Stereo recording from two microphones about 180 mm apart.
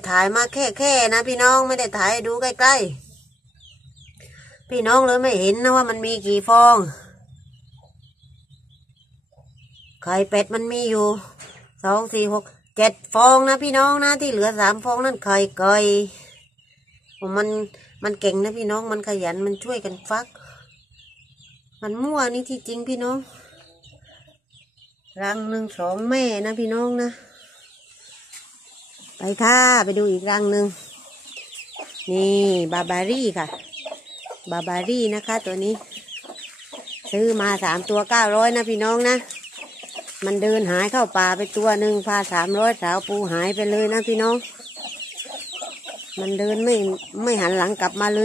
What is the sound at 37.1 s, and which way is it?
Speech, 5° left (ahead or behind).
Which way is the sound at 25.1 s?
Centre (ahead or behind).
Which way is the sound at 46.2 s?
Centre (ahead or behind).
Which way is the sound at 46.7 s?
15° left (ahead or behind).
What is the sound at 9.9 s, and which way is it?
A woman's voice, 5° left (ahead or behind).